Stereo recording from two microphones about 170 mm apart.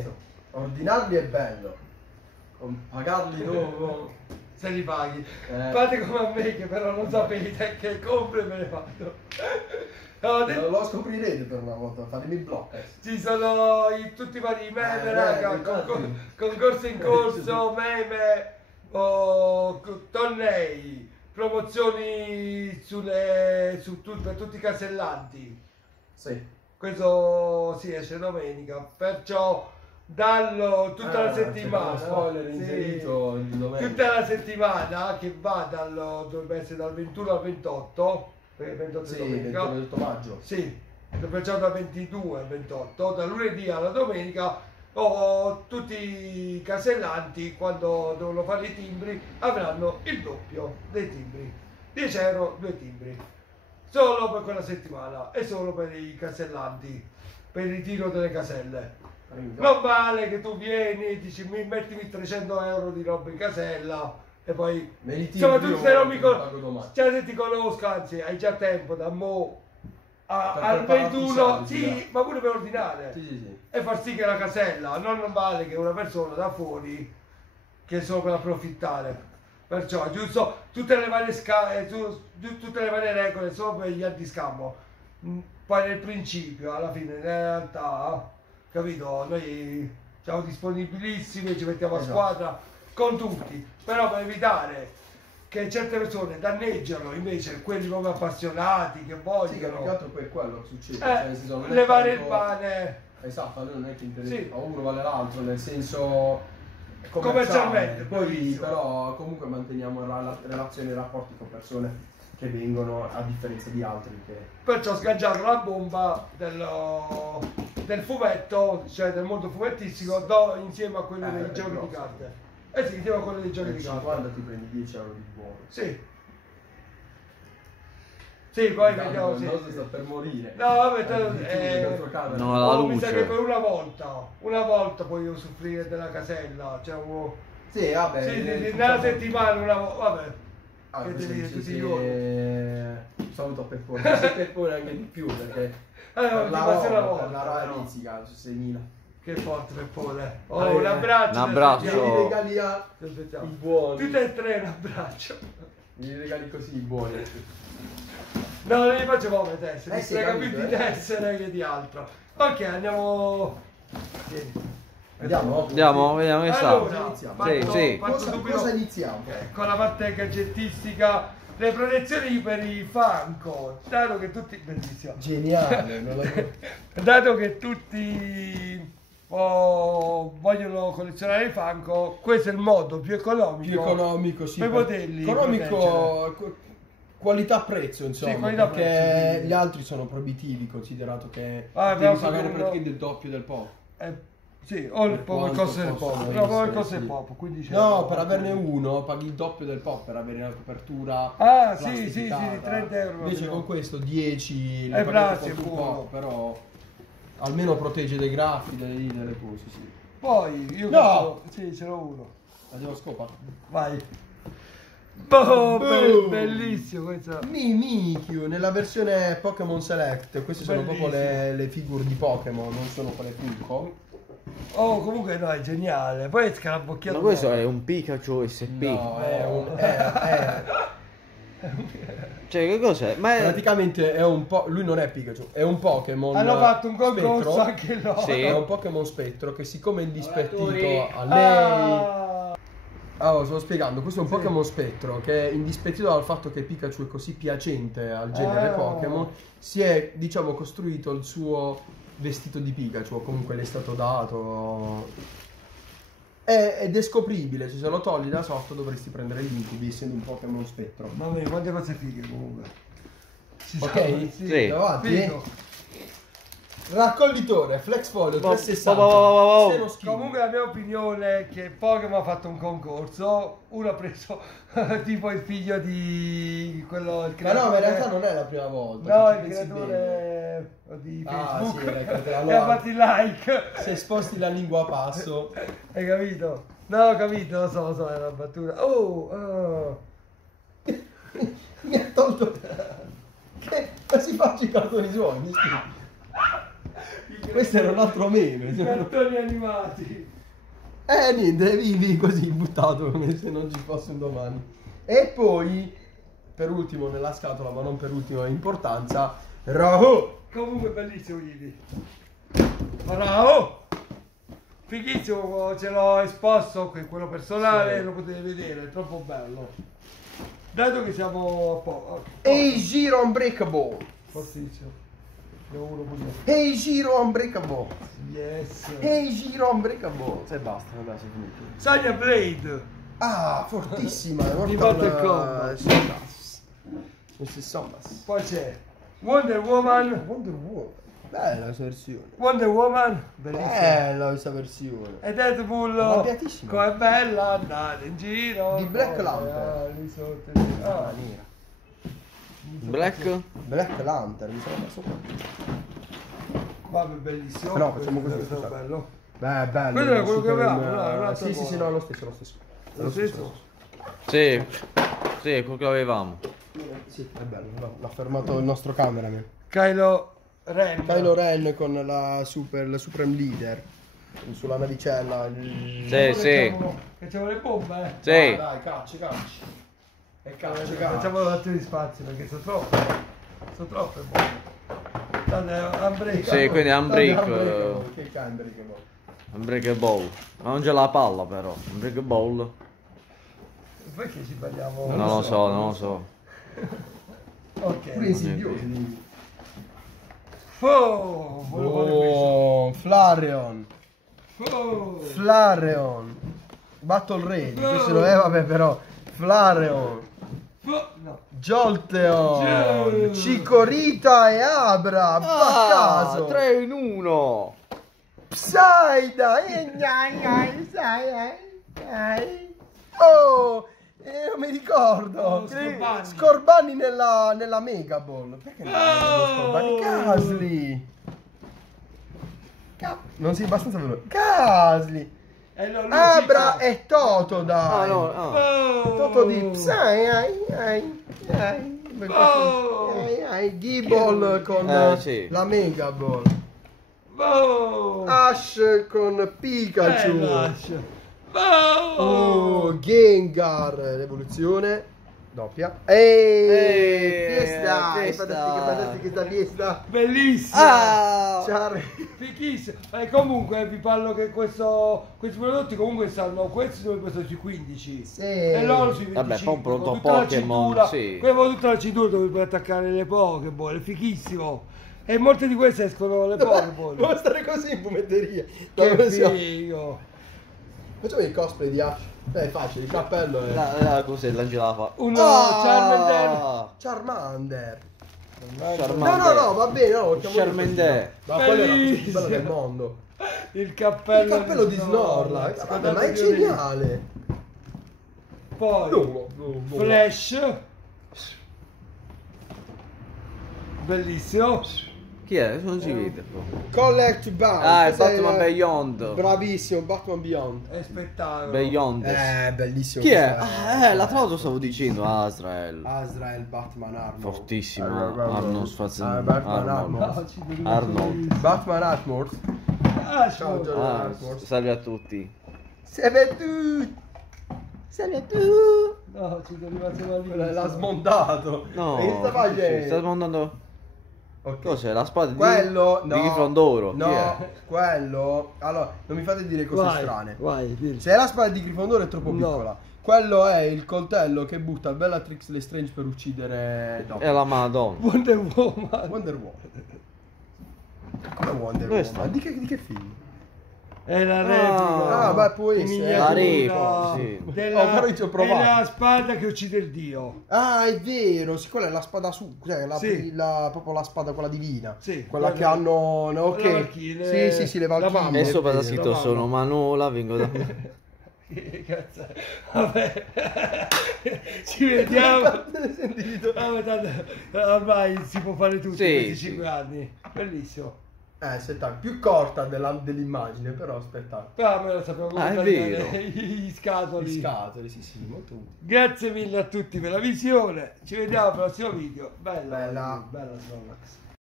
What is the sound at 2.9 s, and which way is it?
A man's voice, 20° right (ahead or behind).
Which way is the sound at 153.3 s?
10° left (ahead or behind).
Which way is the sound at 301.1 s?
25° right (ahead or behind).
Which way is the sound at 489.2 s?
15° right (ahead or behind).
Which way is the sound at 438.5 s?
50° left (ahead or behind).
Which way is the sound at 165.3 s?
10° right (ahead or behind).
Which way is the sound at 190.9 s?
35° right (ahead or behind).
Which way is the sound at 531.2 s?
10° right (ahead or behind).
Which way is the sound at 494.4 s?
30° right (ahead or behind).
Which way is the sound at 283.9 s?
30° right (ahead or behind).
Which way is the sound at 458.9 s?
10° right (ahead or behind).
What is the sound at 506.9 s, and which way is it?
A man's voice, 40° right (ahead or behind).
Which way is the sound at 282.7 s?
15° left (ahead or behind).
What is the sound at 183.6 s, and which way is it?
Mantra, 35° right (ahead or behind).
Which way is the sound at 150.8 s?
10° left (ahead or behind).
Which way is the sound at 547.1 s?
20° right (ahead or behind).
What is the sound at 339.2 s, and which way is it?
A man's voice, 10° right (ahead or behind).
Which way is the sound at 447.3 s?
40° left (ahead or behind).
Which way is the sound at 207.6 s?
25° right (ahead or behind).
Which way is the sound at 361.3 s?
15° right (ahead or behind).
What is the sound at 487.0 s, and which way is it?
Speech, 20° right (ahead or behind).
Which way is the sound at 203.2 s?
30° right (ahead or behind).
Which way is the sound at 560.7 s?
30° right (ahead or behind).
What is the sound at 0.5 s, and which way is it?
A man's voice, 15° right (ahead or behind).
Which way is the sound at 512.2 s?
45° right (ahead or behind).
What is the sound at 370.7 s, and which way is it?
A man's voice, 25° left (ahead or behind).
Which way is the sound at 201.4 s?
15° left (ahead or behind).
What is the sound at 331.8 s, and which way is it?
A man's voice, 20° left (ahead or behind).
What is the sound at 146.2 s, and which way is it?
Speech, 10° left (ahead or behind).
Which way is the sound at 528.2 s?
30° right (ahead or behind).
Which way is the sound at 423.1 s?
20° right (ahead or behind).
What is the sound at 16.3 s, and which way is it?
Speech, centre (ahead or behind).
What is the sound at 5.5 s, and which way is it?
A man's voice, 20° right (ahead or behind).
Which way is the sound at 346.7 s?
20° left (ahead or behind).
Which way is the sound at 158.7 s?
10° left (ahead or behind).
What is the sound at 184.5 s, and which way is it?
A man's voice, centre (ahead or behind).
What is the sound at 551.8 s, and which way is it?
Speech, 15° right (ahead or behind).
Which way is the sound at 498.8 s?
45° left (ahead or behind).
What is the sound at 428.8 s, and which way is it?
Speech, 60° left (ahead or behind).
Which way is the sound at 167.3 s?
5° right (ahead or behind).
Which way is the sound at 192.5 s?
40° right (ahead or behind).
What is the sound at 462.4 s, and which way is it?
A man's voice, 40° left (ahead or behind).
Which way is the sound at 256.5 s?
20° right (ahead or behind).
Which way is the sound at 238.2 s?
5° right (ahead or behind).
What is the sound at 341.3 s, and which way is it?
Speech, 30° right (ahead or behind).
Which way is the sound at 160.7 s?
5° left (ahead or behind).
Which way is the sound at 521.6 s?
10° right (ahead or behind).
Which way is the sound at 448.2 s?
10° right (ahead or behind).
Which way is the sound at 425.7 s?
Centre (ahead or behind).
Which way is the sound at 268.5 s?
35° right (ahead or behind).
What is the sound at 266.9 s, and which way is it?
Speech, 25° right (ahead or behind).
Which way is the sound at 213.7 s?
15° left (ahead or behind).